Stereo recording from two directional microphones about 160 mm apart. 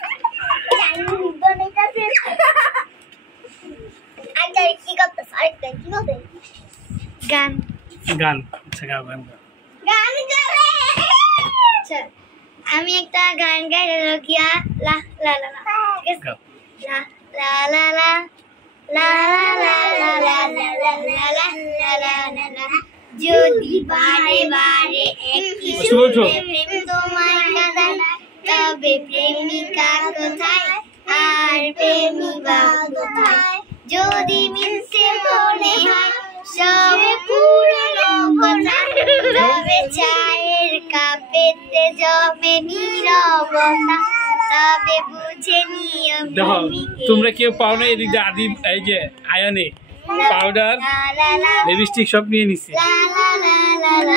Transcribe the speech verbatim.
গান গান আচ্ছা গাও গান গান গাবে আচ্ছা আমি একটা গান গাইতে লাগিয়া লা লা লা লা লা লা লা লা লা লা লা লা লা লা লা লা যদি বারে বারে একই সুরে প্রেম তোমায় কাঁদায় তবে প্রেমিকা কোথায় আর প্রেমিকা কোথায় যদি মিছে মনে হয় সব পুরনো কথা তবে চায়ের কাপেতে জমে নীরবতা তবে বুঝে নিও দেখো তোমরা কেউ পাও না এদিকে আদি এই যে আয়ানে পাউডার লিপস্টিক সব নিয়ে নিছে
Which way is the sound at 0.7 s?
20° right (ahead or behind).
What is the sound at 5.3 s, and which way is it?
Child singing, 5° right (ahead or behind).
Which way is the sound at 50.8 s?
15° left (ahead or behind).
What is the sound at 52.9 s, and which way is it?
Child singing, 55° left (ahead or behind).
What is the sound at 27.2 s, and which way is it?
Child singing, 20° left (ahead or behind).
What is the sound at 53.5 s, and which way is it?
Child singing, 35° left (ahead or behind).